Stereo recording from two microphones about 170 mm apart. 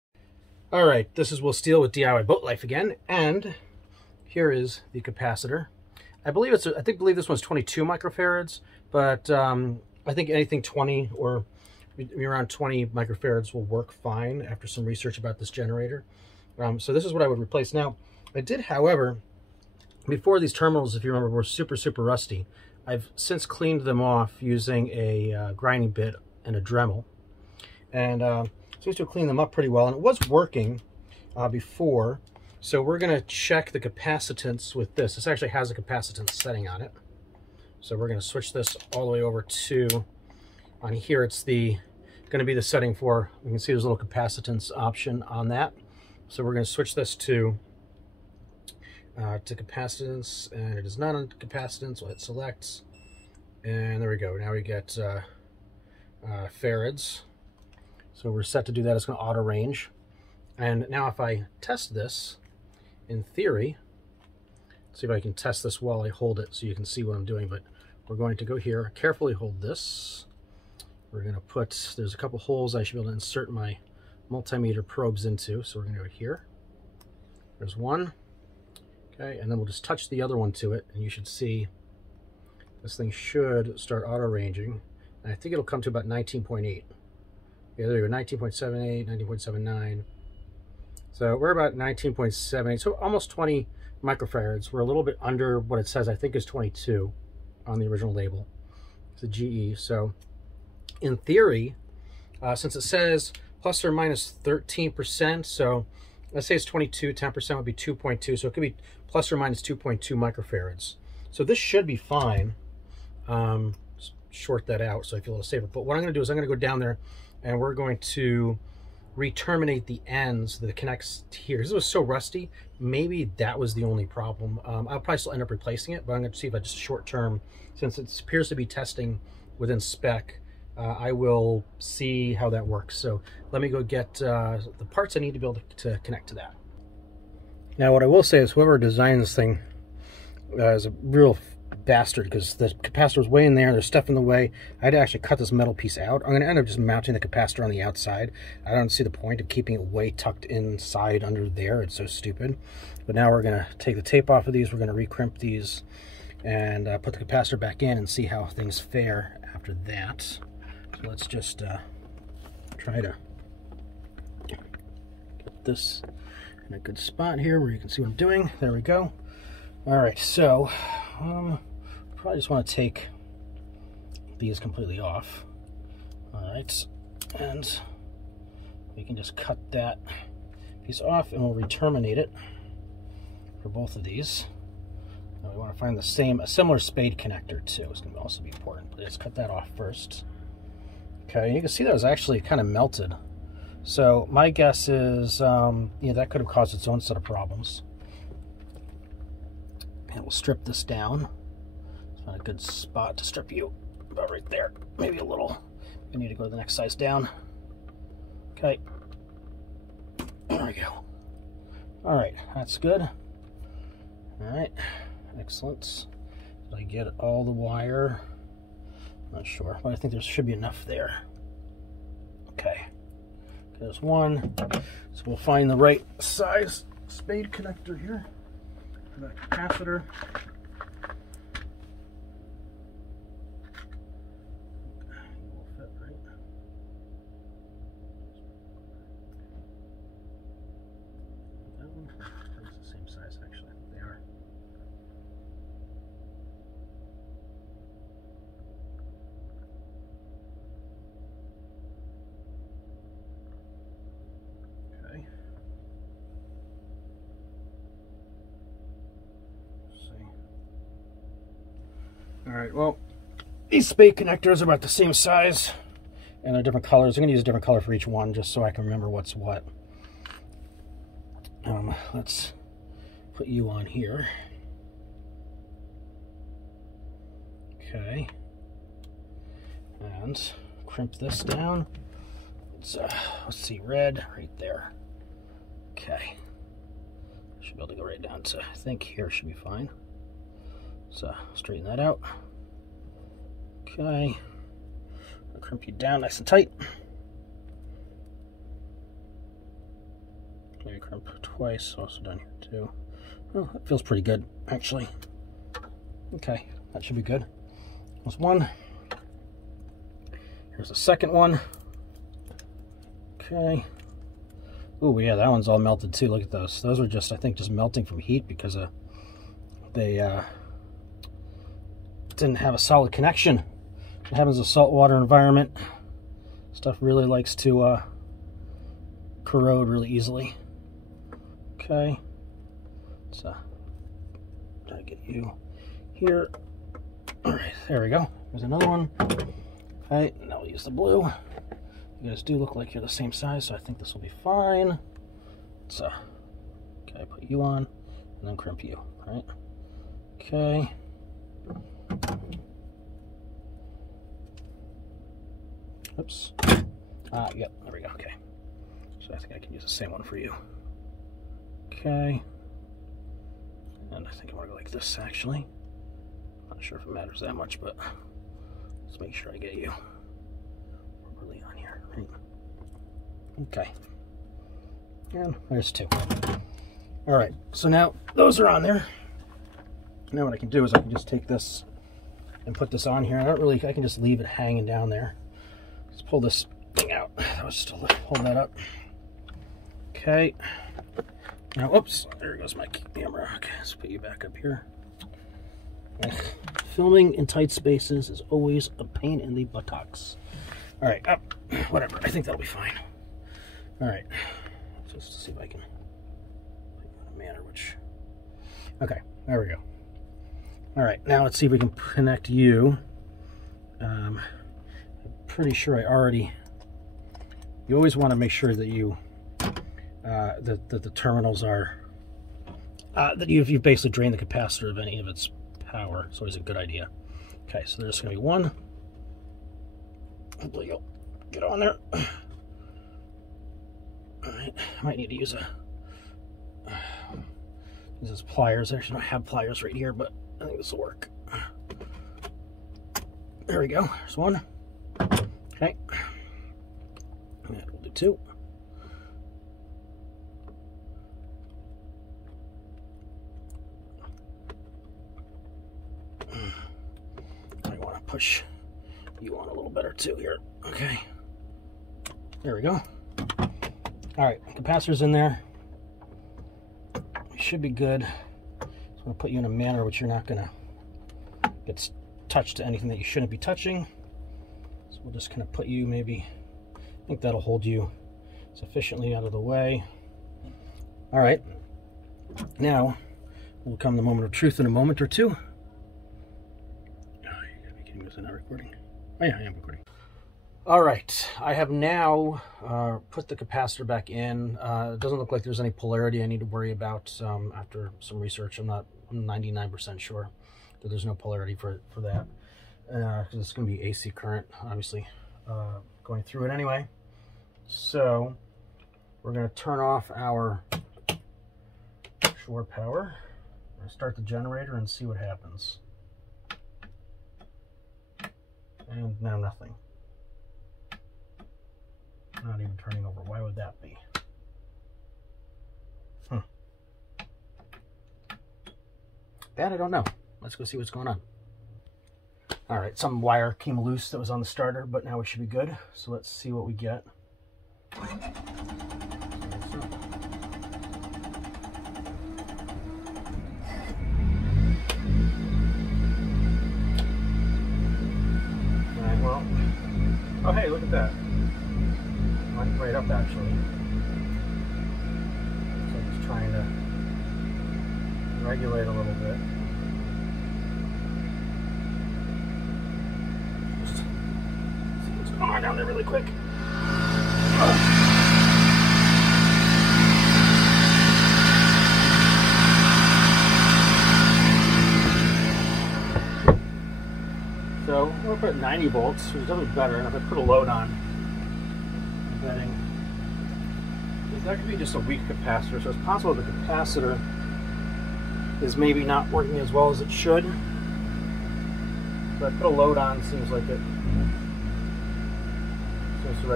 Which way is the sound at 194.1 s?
75° left (ahead or behind).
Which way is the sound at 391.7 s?
65° left (ahead or behind).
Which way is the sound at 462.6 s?
65° left (ahead or behind).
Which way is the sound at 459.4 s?
65° left (ahead or behind).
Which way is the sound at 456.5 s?
60° left (ahead or behind).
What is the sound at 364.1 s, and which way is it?
Speech, 70° left (ahead or behind).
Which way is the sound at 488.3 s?
70° left (ahead or behind).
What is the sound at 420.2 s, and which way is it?
Speech, 75° left (ahead or behind).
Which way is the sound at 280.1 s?
50° left (ahead or behind).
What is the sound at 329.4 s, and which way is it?
Speech, 60° left (ahead or behind).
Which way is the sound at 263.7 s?
50° left (ahead or behind).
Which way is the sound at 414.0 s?
75° left (ahead or behind).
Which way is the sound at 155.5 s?
70° left (ahead or behind).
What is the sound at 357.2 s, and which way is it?
Speech, 65° left (ahead or behind).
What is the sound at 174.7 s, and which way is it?
Speech, 50° left (ahead or behind).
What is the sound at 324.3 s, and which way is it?
Speech, 60° left (ahead or behind).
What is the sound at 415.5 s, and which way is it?
Speech, 65° left (ahead or behind).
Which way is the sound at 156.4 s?
85° left.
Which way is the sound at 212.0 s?
50° left (ahead or behind).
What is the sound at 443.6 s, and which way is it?
Speech, 65° left (ahead or behind).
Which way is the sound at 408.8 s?
65° left (ahead or behind).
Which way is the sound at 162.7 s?
55° left (ahead or behind).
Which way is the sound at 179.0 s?
55° left (ahead or behind).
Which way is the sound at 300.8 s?
70° left (ahead or behind).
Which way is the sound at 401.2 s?
65° left (ahead or behind).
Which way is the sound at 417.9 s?
70° left (ahead or behind).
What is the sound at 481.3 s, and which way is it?
Speech, 60° left (ahead or behind).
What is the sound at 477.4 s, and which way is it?
Speech, 60° left (ahead or behind).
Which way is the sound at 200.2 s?
50° left (ahead or behind).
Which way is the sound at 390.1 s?
65° left (ahead or behind).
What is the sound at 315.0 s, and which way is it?
Speech, 65° left (ahead or behind).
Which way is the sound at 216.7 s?
65° left (ahead or behind).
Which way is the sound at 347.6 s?
25° left (ahead or behind).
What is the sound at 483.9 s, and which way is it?
Speech, 75° left (ahead or behind).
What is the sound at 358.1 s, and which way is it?
Vehicle, 65° left (ahead or behind).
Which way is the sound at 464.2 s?
55° left (ahead or behind).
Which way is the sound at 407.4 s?
65° left (ahead or behind).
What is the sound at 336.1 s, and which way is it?
Speech, 70° left (ahead or behind).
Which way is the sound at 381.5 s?
55° left (ahead or behind).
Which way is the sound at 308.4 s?
55° left (ahead or behind).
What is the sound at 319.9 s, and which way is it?
Speech, 65° left (ahead or behind).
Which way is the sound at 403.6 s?
65° left (ahead or behind).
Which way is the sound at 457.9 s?
60° left (ahead or behind).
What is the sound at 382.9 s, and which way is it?
Speech, 60° left (ahead or behind).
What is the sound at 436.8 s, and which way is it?
Gasp, 55° left (ahead or behind).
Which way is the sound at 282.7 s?
55° left (ahead or behind).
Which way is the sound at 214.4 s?
60° left (ahead or behind).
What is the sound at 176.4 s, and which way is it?
Speech, 50° left (ahead or behind).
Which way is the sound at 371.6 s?
65° left (ahead or behind).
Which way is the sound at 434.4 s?
65° left (ahead or behind).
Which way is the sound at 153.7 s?
65° left (ahead or behind).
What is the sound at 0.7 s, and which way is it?
Speech, centre (ahead or behind).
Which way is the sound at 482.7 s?
60° left (ahead or behind).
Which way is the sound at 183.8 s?
55° left (ahead or behind).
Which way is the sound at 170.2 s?
55° left (ahead or behind).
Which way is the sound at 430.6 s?
60° left (ahead or behind).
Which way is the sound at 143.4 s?
70° left (ahead or behind).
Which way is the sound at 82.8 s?
5° left (ahead or behind).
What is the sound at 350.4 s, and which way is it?
Speech, 65° left (ahead or behind).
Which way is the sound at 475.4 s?
55° left (ahead or behind).